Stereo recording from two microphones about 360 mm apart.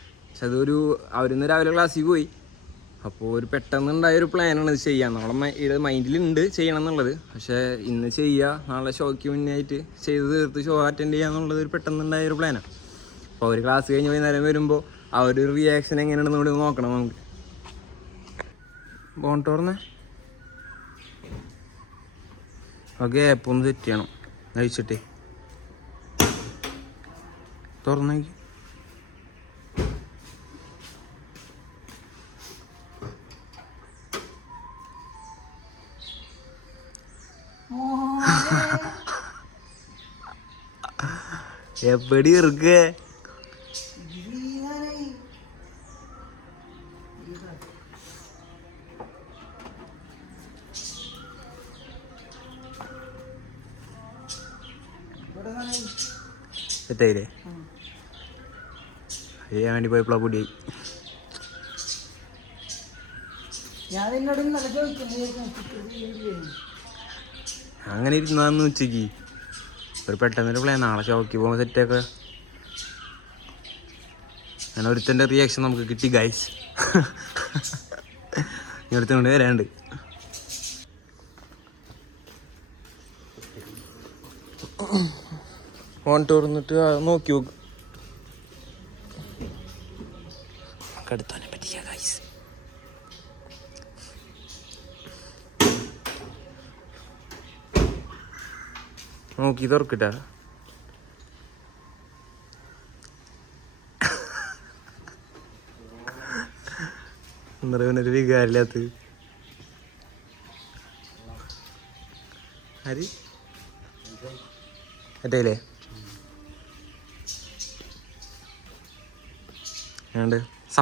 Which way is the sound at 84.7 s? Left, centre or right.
Centre.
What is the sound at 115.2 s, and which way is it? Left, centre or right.
Speech, centre.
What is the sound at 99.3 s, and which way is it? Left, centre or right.
Speech, centre.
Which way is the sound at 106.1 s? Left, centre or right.
Centre.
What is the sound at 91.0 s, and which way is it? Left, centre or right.
Music, centre.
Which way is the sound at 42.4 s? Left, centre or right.
Centre.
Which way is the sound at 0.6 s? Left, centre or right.
Centre.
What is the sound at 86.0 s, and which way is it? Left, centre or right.
Speech, centre.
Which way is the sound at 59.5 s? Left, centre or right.
Left.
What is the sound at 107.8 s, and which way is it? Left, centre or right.
Speech, centre.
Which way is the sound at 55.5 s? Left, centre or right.
Centre.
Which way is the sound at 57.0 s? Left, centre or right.
Centre.